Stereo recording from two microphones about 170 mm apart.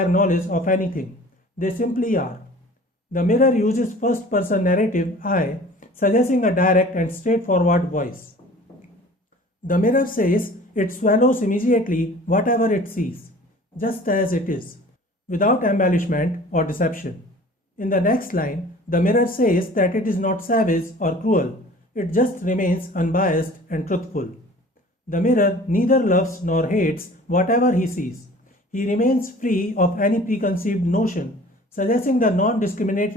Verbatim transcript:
knowledge of anything. They simply are. The mirror uses first-person narrative I, suggesting a direct and straightforward voice. The mirror says it swallows immediately whatever it sees, just as it is, without embellishment or deception. In the next line, the mirror says that it is not savage or cruel, it just remains unbiased and truthful. The mirror neither loves nor hates whatever he sees. He remains free of any preconceived notion, suggesting the non-discriminatory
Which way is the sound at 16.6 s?
55° left (ahead or behind).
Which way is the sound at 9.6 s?
55° left (ahead or behind).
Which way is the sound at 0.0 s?
50° left (ahead or behind).